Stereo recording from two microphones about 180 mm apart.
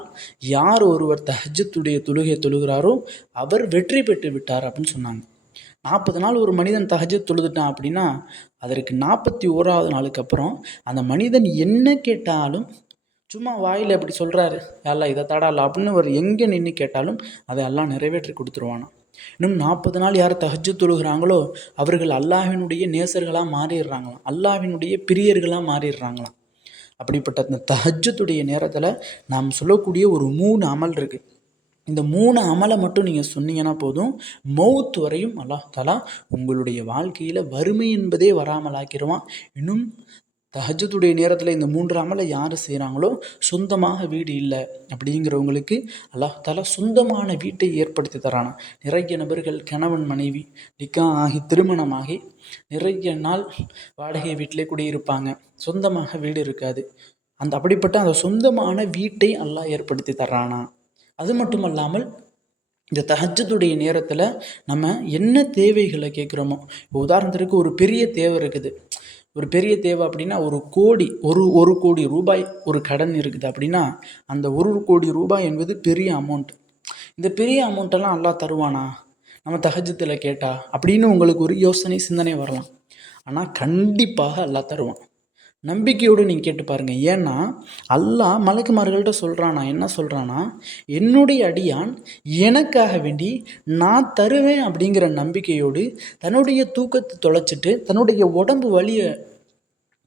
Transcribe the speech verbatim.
யார் ஒருவர் தஹஜ்ஜுடைய தொழுகை தொழுகிறாரோ அவர் வெற்றி பெற்று விட்டார் அப்படின்னு சொன்னாங்க. நாற்பது நாள் ஒரு மனிதன் தஹஜ்ஜுத் தொழுதுட்டான் அப்படின்னா அதற்கு நாற்பத்தி ஓராவது நாளுக்கு அப்புறம் அந்த மனிதன் என்ன கேட்டாலும், சும்மா வாயில் அப்படி சொல்கிறாரு அல்லாஹ் இதை தடால அப்படின்னு அவர் எங்கே நின்று கேட்டாலும் அதை அல்லாஹ் நிறைவேற்றி கொடுத்துருவானா. இன்னும் நாற்பது நாள் யார் தஹஜ்ஜுத் தொழுகிறாங்களோ அவர்கள் அல்லாஹ்வினுடைய நேசர்களாக மாறிடுறாங்களாம், அல்லாஹ்வினுடைய பிரியர்களாக மாறிடுறாங்களாம். அப்படிப்பட்ட அந்த தஹஜ்ஜுடைய நேரத்தில் நாம் சொல்லக்கூடிய ஒரு மூணு அமல் இருக்குது. இந்த மூணு அமலை மட்டும் நீங்கள் சொன்னீங்கன்னா போதும், மௌத் வரையும் அல்லாஹ் தஆலா உங்களுடைய வாழ்க்கையில் வறுமை என்பதே வராமல் ஆக்கிடுவான். இன்னும் தஹஜ்ஜுடைய நேரத்தில் இந்த மூன்று அமலை யார் செய்கிறாங்களோ, சொந்தமாக வீடு இல்லை அப்படிங்கிறவங்களுக்கு அல்லாஹ் தஆலா சொந்தமான வீட்டை ஏற்படுத்தி தரானா. நிறைய நபர்கள் கணவன் மனைவி நிக்கா ஆகி திருமணமாகி நிறைய நாள் வாடகை வீட்டிலே குடியிருப்பாங்க, சொந்தமாக வீடு இருக்காது. அந்த அப்படிப்பட்ட அந்த சொந்தமான வீட்டை அல்லாஹ் ஏற்படுத்தி தர்றானா. அது மட்டும் அல்லாமல் இந்த தஹஜ்ஜுடைய நேரத்தில் நம்ம என்ன தேவைகளை கேட்குறோமோ, இப்போ உதாரணத்திற்கு ஒரு பெரிய தேவை இருக்குது, ஒரு பெரிய தேவை அப்படின்னா ஒரு கோடி ஒரு ஒரு கோடி ரூபாய் ஒரு கடன் இருக்குது அப்படின்னா அந்த ஒரு கோடி ரூபாய் என்பது பெரிய அமௌண்ட். இந்த பெரிய அமௌண்ட்டெல்லாம் அல்லாஹ் தருவானா நம்ம தஹஜ்ஜுத்தில் கேட்டா அப்படின்னு உங்களுக்கு ஒரு யோசனை சிந்தனை வரலாம். ஆனால் கண்டிப்பாக அல்லாஹ் தருவான். நம்பிக்கையோடு நீங்கள் கேட்டு பாருங்கள். ஏன்னா அல்லாஹ் மலக்குமார்கள்ட்ட சொல்கிறானா, என்ன சொல்கிறானா, என்னுடைய அடியான் எனக்காக வேண்டி நான் தருவேன் அப்படிங்கிற நம்பிக்கையோடு தன்னுடைய தூக்கத்தை தொலைச்சிட்டு தன்னுடைய உடம்பு வலியை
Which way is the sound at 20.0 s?
35° right (ahead or behind).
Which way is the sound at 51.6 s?
45° right (ahead or behind).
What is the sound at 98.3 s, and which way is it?
Speech, 35° right (ahead or behind).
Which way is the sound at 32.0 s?
40° right (ahead or behind).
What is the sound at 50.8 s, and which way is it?
Speech, 25° right (ahead or behind).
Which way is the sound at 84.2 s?
40° right (ahead or behind).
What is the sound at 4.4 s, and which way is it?
Speech, 30° right (ahead or behind).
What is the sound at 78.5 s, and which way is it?
Speech, 40° right (ahead or behind).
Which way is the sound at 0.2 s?
30° right (ahead or behind).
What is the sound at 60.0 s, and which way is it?
Speech, 35° right (ahead or behind).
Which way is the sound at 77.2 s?
45° right (ahead or behind).